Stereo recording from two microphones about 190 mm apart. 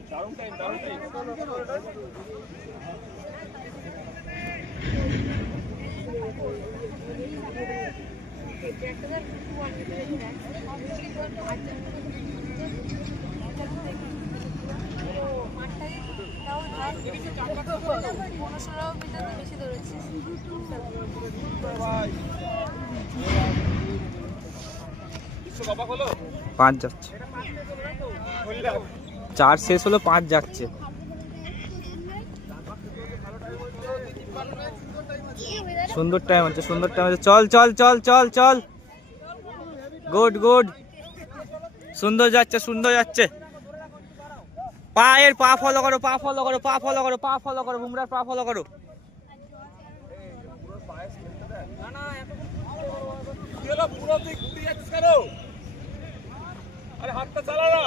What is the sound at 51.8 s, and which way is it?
Vehicle, 15° left (ahead or behind).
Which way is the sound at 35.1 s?
40° left (ahead or behind).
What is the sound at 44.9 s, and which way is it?
Speech, 10° right (ahead or behind).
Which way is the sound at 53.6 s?
20° left (ahead or behind).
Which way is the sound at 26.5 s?
10° left (ahead or behind).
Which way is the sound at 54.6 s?
55° left (ahead or behind).